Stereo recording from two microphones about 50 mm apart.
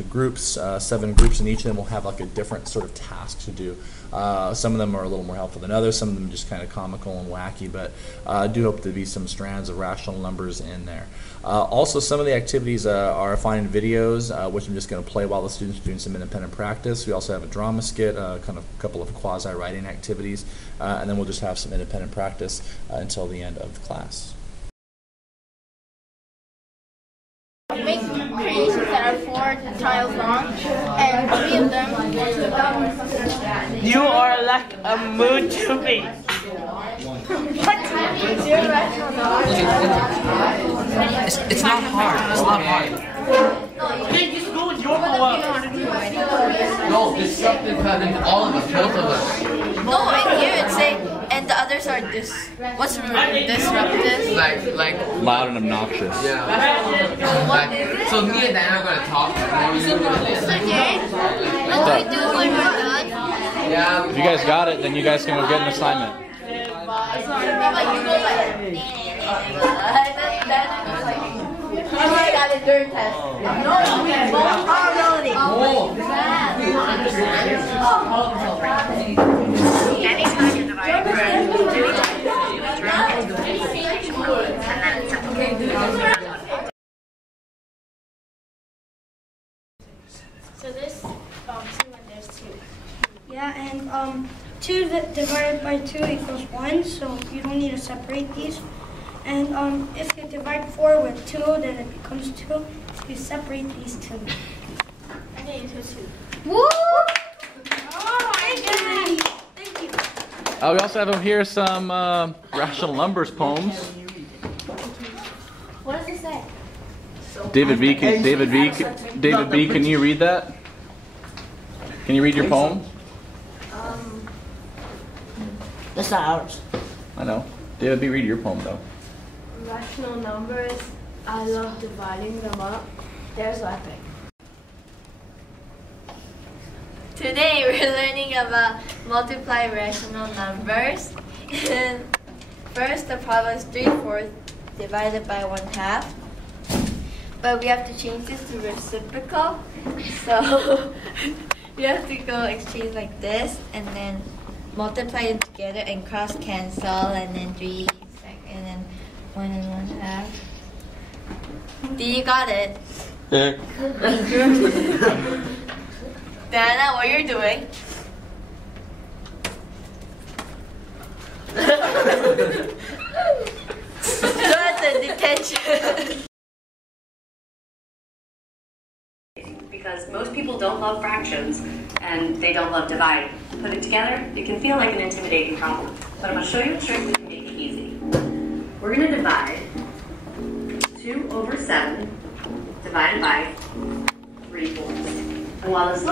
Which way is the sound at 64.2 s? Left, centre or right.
Centre.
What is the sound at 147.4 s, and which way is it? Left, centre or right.
A woman's voice, centre.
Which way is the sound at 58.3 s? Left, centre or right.
Left.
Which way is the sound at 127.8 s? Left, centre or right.
Centre.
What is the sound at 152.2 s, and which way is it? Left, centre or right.
A woman's voice, centre.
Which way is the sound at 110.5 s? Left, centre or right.
Centre.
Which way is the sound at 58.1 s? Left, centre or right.
Centre.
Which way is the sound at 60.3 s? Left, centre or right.
Centre.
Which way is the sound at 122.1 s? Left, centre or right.
Centre.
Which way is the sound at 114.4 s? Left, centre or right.
Centre.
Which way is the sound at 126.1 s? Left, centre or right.
Centre.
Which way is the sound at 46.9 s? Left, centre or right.
Right.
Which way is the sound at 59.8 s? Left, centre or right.
Left.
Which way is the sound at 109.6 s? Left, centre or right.
Centre.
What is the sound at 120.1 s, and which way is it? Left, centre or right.
Speech, centre.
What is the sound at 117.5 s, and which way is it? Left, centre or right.
Speech, centre.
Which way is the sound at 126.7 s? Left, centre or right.
Centre.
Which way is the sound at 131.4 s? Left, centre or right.
Left.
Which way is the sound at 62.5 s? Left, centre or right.
Centre.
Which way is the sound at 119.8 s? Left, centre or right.
Left.